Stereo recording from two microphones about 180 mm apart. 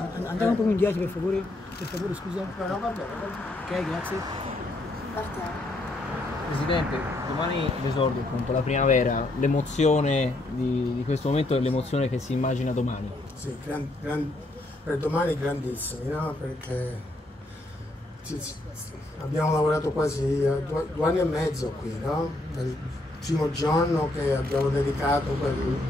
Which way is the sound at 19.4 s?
15° left (ahead or behind).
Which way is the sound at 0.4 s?
10° left (ahead or behind).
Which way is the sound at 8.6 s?
40° left (ahead or behind).